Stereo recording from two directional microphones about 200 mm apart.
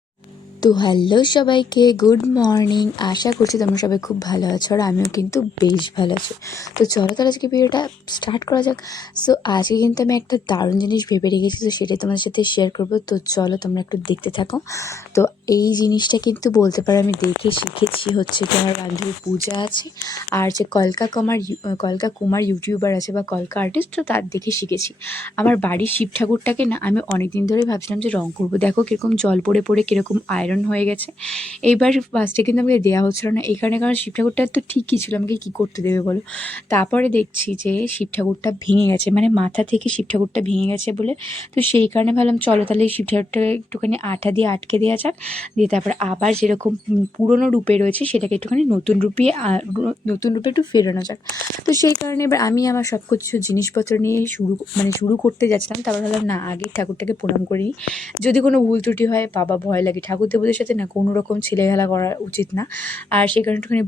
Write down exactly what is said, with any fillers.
তো হ্যালো সবাইকে, good morning. আশা করছি তোমরা সবাই খুব ভালো আছো, আর আমিও কিন্তু বেশ ভালো আছি। তো চলো তাহলে আজকে ভিডিওটা স্টার্ট করা যাক। সো আজকে কিন্তু আমি একটা দারুণ জিনিস ভেবে রেখেছি, তো সেটাই তোমাদের সাথে শেয়ার করবো। তো চলো তোমরা একটু দেখতে থাকো। তো এই জিনিসটা কিন্তু বলতে পারো আমি দেখে শিখেছি। হচ্ছে কি, আমার বান্ধবী পূজা আছে, আর যে কলকা কুমার কলকা কুমার ইউটিউবার আছে বা কলকা আর্টিস্ট, তো তার দেখে শিখেছি। আমার বাড়ির শিব ঠাকুরটাকে না আমি অনেক দিন ধরেই ভাবছিলাম যে রঙ করবো। দেখো কীরকম জল পড়ে পড়ে কীরকম আয়রন হয়ে গেছে। এইবার ফার্স্টে কিন্তু আমাকে দেওয়া হচ্ছিলো না এখানে, কারণ শিব ঠাকুরটা তো ঠিকই ছিল, আমাকে কী করতে দেবে বলো। তারপরে দেখছি যে শিব ঠাকুরটা ভেঙে গেছে, মানে মাথা থেকে শিব ঠাকুরটা ভেঙে গেছে বলে। তো সেই কারণে ভাবলাম চলো তাহলে শিব ঠাকুরটাকে একটুখানি আঠা দিয়ে আটকে দেওয়া যাক, দিয়ে তারপর আবার যেরকম পুরনো রূপে রয়েছে সেটাকে একটুখানি নতুন রূপে নতুন রূপে একটু ফেরানো যাক। তো সেই কারণে এবার আমি আমার সব কিছু জিনিসপত্র নিয়ে শুরু মানে শুরু করতে যাচ্ছিলাম। তারপর ভাবলাম না, আগে ঠাকুরটাকে প্রণাম করি, যদি কোনো ভুল ত্রুটি হয় বাবা ভয় লাগে। ঠাকুর দেবতাদের সাথে না কোনো রকম ছেলেখেলা করা উচিত না, আর সেই কারণে একটুখানি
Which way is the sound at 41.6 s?
25° right (ahead or behind).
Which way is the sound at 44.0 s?
10° left (ahead or behind).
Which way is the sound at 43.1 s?
30° right (ahead or behind).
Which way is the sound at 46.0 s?
35° right (ahead or behind).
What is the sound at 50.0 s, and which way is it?
Speech, 15° left (ahead or behind).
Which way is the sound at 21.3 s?
20° left (ahead or behind).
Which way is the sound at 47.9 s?
5° left (ahead or behind).